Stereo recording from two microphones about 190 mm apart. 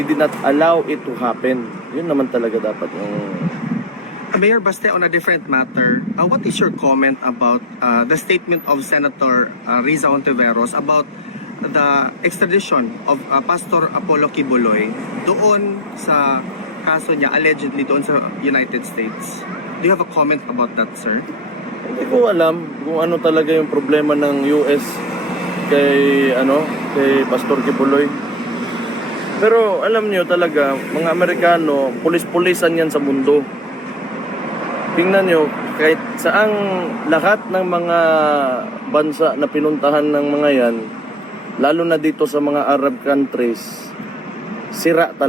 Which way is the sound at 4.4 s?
35° left (ahead or behind).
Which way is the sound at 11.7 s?
35° left (ahead or behind).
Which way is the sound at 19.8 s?
35° left (ahead or behind).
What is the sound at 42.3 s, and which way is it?
Speech, 15° right (ahead or behind).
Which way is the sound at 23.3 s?
35° right (ahead or behind).